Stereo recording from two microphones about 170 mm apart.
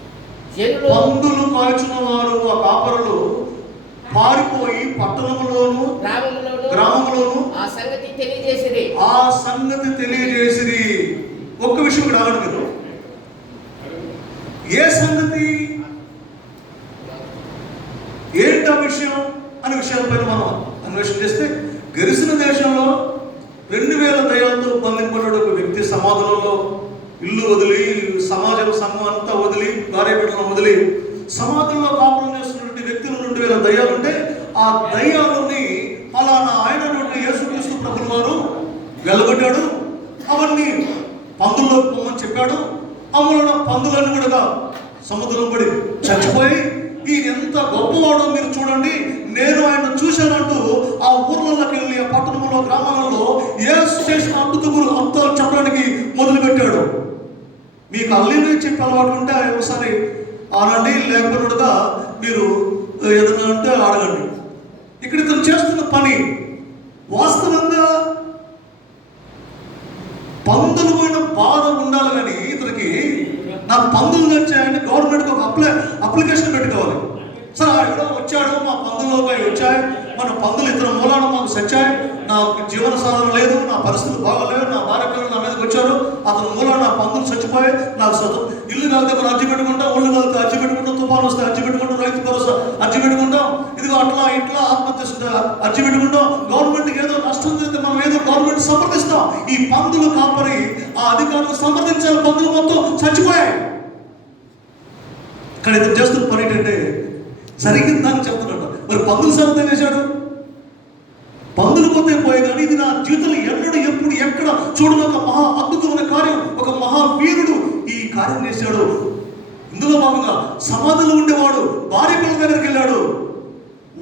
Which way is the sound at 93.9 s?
75° right (ahead or behind).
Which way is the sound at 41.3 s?
75° right (ahead or behind).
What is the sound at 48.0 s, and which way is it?
A man's voice, 80° right.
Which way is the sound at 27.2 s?
70° right (ahead or behind).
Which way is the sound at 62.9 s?
80° right.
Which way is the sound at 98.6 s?
80° right.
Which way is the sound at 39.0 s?
75° right (ahead or behind).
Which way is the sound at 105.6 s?
75° right (ahead or behind).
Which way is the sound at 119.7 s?
80° right.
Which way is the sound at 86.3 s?
80° right.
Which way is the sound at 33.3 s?
70° right (ahead or behind).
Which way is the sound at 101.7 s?
80° right.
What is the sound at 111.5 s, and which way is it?
A man's voice, 80° right.